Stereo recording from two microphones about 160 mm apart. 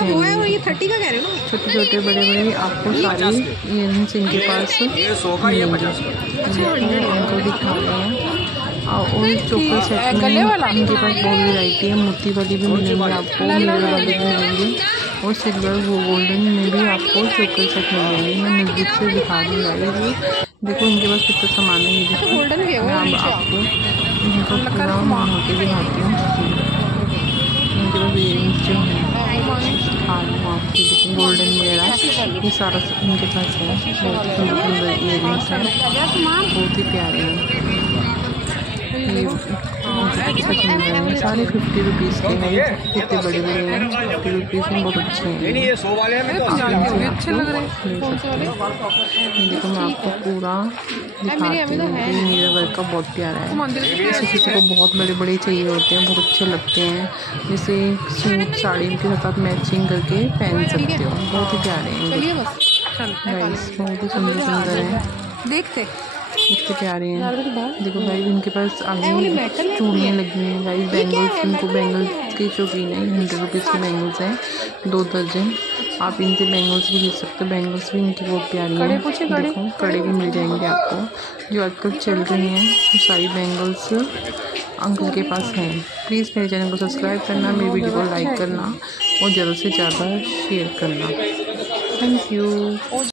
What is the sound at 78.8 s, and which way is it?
A woman's voice, centre (ahead or behind).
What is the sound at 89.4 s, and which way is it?
Speech, 25° right (ahead or behind).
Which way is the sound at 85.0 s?
25° right (ahead or behind).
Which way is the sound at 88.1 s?
5° right (ahead or behind).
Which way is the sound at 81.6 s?
20° right (ahead or behind).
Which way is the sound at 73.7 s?
20° right (ahead or behind).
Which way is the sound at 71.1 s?
55° right (ahead or behind).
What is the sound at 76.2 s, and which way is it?
A woman's voice, centre (ahead or behind).